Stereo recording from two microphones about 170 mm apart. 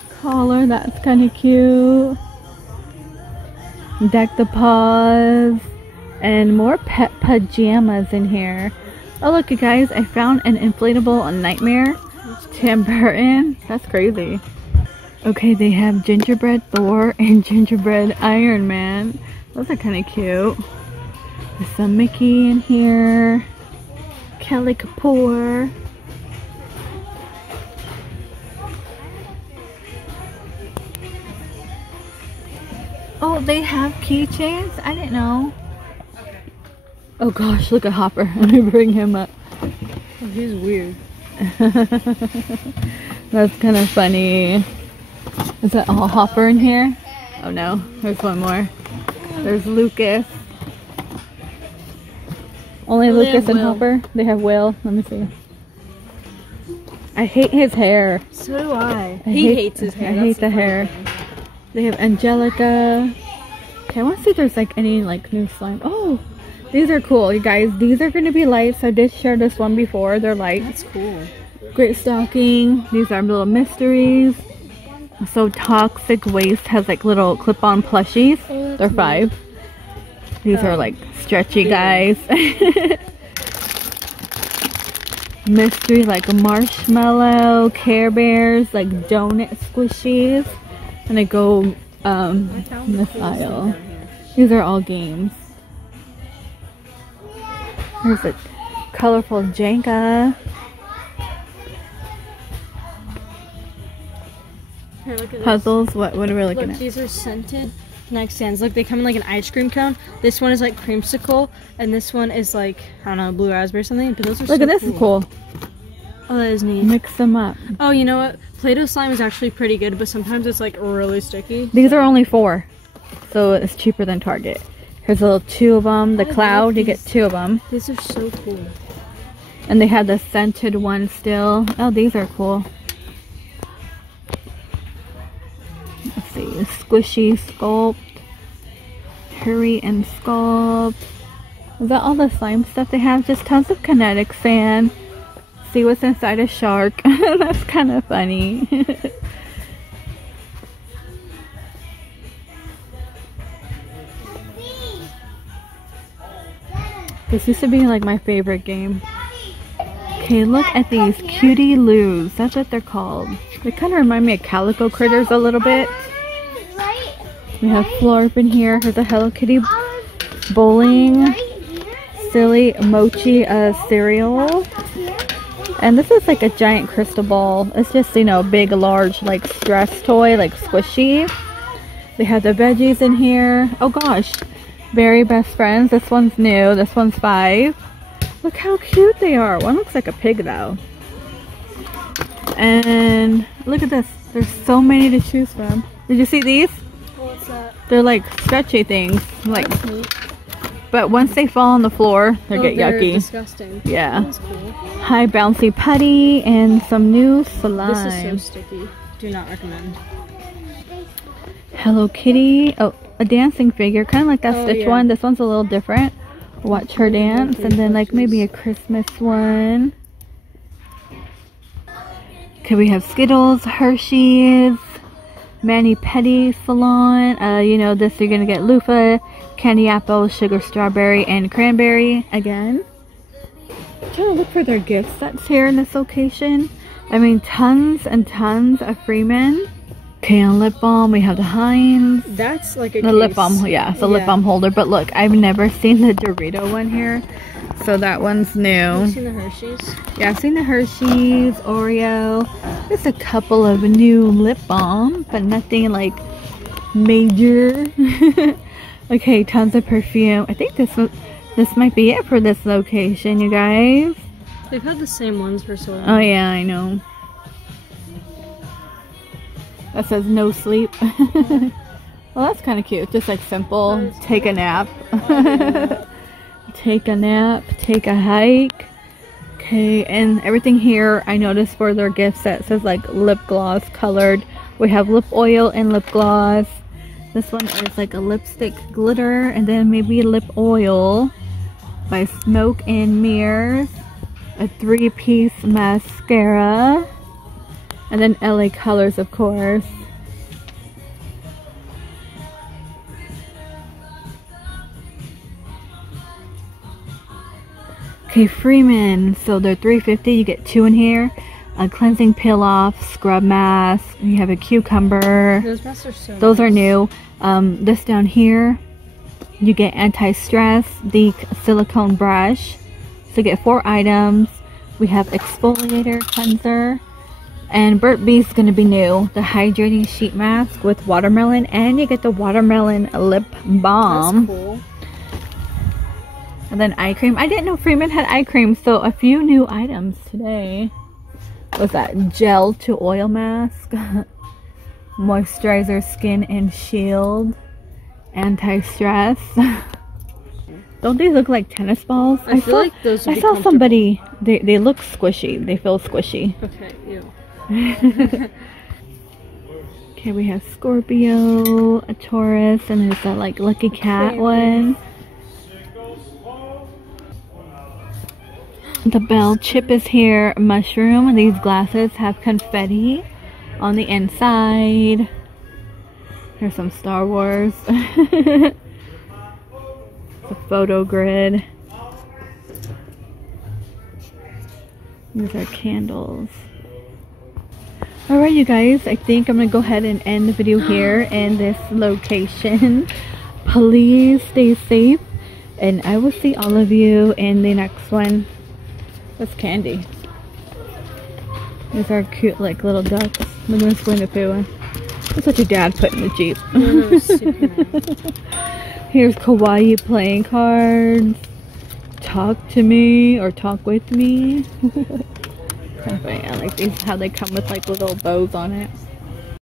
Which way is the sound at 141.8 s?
30° right (ahead or behind).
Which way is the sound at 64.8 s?
30° right (ahead or behind).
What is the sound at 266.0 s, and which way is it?
Speech, 10° right (ahead or behind).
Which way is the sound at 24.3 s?
15° right (ahead or behind).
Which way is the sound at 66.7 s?
20° right (ahead or behind).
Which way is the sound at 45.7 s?
35° right (ahead or behind).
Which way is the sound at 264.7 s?
90° left.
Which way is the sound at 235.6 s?
15° right (ahead or behind).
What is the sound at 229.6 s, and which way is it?
Speech, 5° right (ahead or behind).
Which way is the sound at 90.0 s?
15° right (ahead or behind).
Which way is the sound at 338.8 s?
15° right (ahead or behind).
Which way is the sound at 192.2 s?
15° right (ahead or behind).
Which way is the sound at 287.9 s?
Centre (ahead or behind).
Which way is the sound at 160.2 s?
20° right (ahead or behind).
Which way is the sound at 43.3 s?
10° right (ahead or behind).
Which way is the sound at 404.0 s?
Centre (ahead or behind).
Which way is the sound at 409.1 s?
15° right (ahead or behind).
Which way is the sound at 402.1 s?
10° right (ahead or behind).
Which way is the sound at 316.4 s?
10° right (ahead or behind).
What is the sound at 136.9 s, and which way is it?
Speech, 20° right (ahead or behind).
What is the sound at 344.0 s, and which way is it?
Speech, 5° left (ahead or behind).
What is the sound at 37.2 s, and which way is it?
Speech, 25° right (ahead or behind).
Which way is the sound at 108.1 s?
60° left (ahead or behind).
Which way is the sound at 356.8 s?
90° left.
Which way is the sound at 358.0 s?
60° left (ahead or behind).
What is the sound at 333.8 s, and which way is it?
Speech, 15° right (ahead or behind).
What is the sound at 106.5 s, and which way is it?
Speech, 75° left (ahead or behind).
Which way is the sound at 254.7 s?
15° left (ahead or behind).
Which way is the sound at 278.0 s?
10° right (ahead or behind).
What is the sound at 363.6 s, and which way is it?
Speech, 15° right (ahead or behind).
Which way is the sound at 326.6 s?
25° right (ahead or behind).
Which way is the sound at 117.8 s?
90° left.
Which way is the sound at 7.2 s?
20° right (ahead or behind).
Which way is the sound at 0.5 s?
25° right (ahead or behind).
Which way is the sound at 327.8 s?
15° right (ahead or behind).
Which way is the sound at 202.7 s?
20° right (ahead or behind).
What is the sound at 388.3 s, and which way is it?
Speech, 5° right (ahead or behind).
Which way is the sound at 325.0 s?
15° right (ahead or behind).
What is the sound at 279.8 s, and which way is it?
Speech, 20° right (ahead or behind).